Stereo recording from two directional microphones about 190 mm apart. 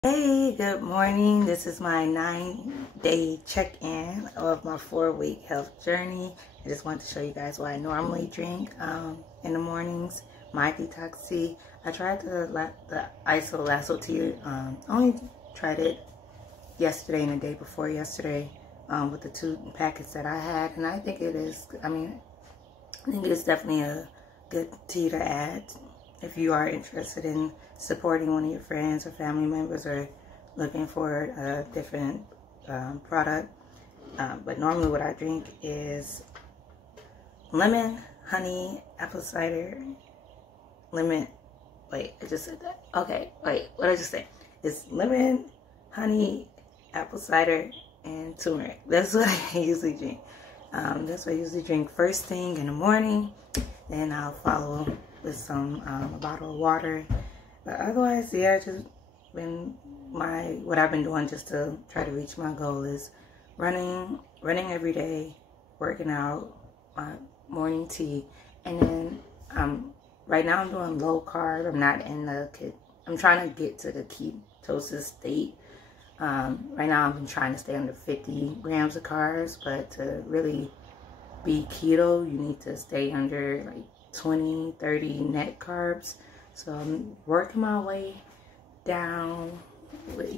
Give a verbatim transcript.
Hey, good morning. This is my nine day check-in of my four week health journey. I just want to show you guys what I normally drink um, in the mornings, my detox tea. I tried the, the Isolasso tea, um, only tried it yesterday and the day before yesterday um, with the two packets that I had, and I think it is, I mean, I think it's definitely a good tea to add if you are interested in supporting one of your friends or family members or looking for a different um, product. Um, but normally what I drink is lemon, honey, apple cider, lemon, wait, I just said that. Okay, wait, what did I just say? It's lemon, honey, apple cider, and turmeric. That's what I usually drink. Um, that's what I usually drink first thing in the morning. Then I'll follow with some, um, a bottle of water. But otherwise, yeah, just been my, what I've been doing just to try to reach my goal is running, running every day, working out, my morning tea, and then um, right now I'm doing low carb. I'm not in the, I'm trying to get to the ketosis state. Um, right now I've been trying to stay under fifty grams of carbs, but to really be keto, you need to stay under like twenty, thirty net carbs. So I'm working my way down with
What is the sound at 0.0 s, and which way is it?
Speech, centre (ahead or behind).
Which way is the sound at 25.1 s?
10° left (ahead or behind).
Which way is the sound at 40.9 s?
10° left (ahead or behind).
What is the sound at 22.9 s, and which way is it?
Speech, 15° left (ahead or behind).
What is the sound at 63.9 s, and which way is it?
Speech, 10° left (ahead or behind).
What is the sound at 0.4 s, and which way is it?
Speech, 15° left (ahead or behind).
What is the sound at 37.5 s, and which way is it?
Speech, 15° left (ahead or behind).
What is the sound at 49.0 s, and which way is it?
Speech, 15° left (ahead or behind).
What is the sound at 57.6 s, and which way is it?
Speech, 10° left (ahead or behind).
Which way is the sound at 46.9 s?
10° left (ahead or behind).